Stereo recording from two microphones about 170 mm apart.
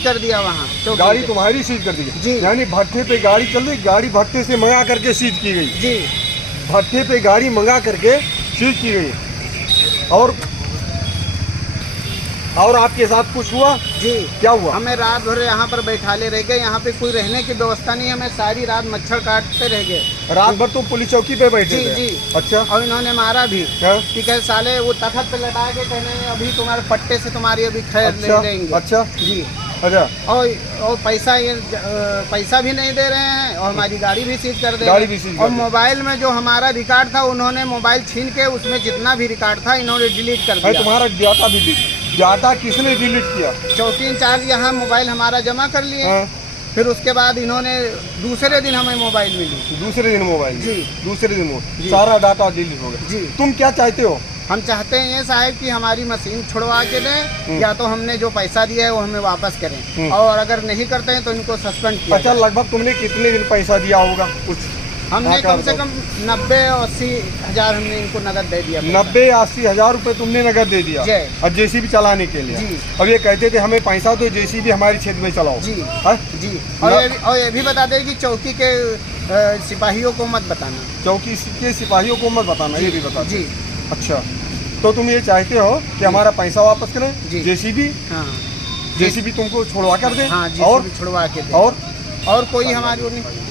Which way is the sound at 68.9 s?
45° left (ahead or behind).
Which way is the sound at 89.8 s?
35° left (ahead or behind).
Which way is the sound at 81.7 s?
40° left (ahead or behind).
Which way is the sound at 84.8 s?
45° left (ahead or behind).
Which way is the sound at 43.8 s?
20° left (ahead or behind).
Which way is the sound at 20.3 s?
45° left (ahead or behind).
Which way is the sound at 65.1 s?
25° left (ahead or behind).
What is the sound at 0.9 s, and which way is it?
Speech, 35° left (ahead or behind).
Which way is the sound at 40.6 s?
40° left (ahead or behind).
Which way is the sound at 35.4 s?
15° left (ahead or behind).